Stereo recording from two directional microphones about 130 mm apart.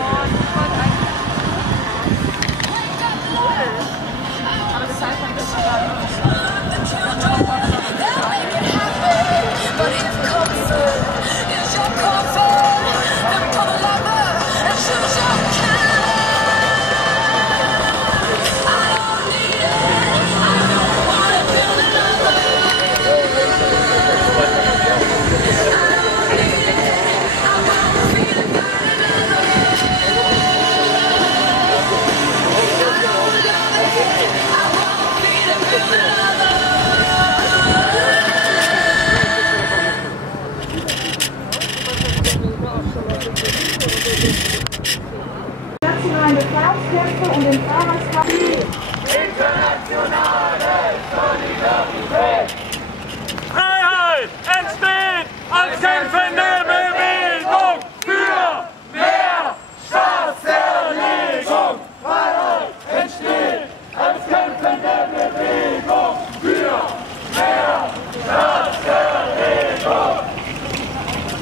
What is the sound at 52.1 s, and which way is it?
Vehicle, 25° right (ahead or behind).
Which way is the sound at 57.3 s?
5° left (ahead or behind).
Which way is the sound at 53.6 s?
15° left (ahead or behind).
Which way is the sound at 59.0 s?
10° left (ahead or behind).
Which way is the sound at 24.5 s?
40° right (ahead or behind).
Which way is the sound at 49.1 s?
35° right (ahead or behind).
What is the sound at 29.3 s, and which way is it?
Train, 30° right (ahead or behind).